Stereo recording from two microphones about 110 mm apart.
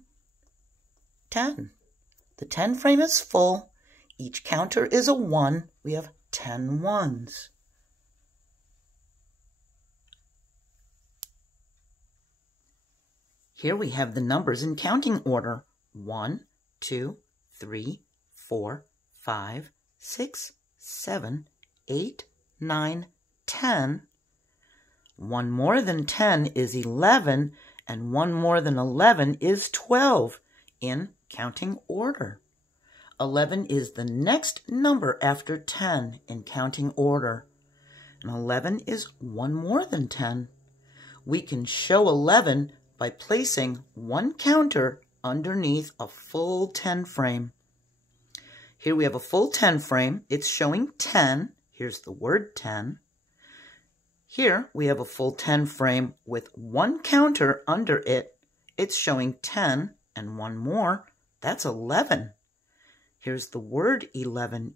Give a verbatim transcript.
ten. The ten frame is full. Each counter is a one. We have ten ones. Here we have the numbers in counting order. one, two, three, four, five, six, seven, eight, nine, ten. One more than ten is eleven, and one more than eleven is twelve in counting order. eleven is the next number after ten in counting order. And eleven is one more than ten. We can show eleven by placing one counter underneath a full ten frame. Here we have a full ten frame. It's showing ten. Here's the word ten. Here we have a full ten frame with one counter under it. It's showing ten and one more. That's eleven. Here's the word eleven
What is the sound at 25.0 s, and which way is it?
Speech, 20° left (ahead or behind).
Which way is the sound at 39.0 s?
35° left (ahead or behind).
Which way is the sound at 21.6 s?
30° left (ahead or behind).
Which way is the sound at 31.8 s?
40° left (ahead or behind).